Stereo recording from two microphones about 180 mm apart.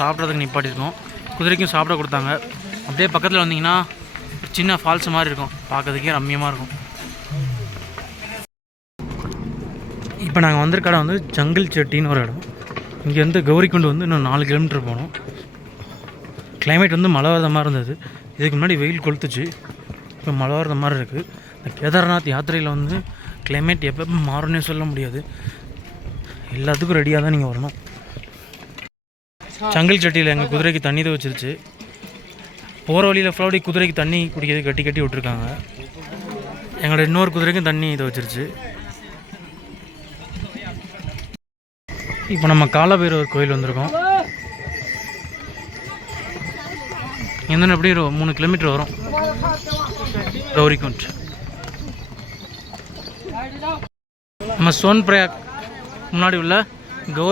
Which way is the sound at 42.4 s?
5° right (ahead or behind).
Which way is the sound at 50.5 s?
10° right (ahead or behind).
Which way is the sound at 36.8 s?
Centre (ahead or behind).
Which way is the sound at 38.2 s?
5° right (ahead or behind).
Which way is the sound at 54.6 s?
5° right (ahead or behind).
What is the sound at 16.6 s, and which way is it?
Speech, 10° right (ahead or behind).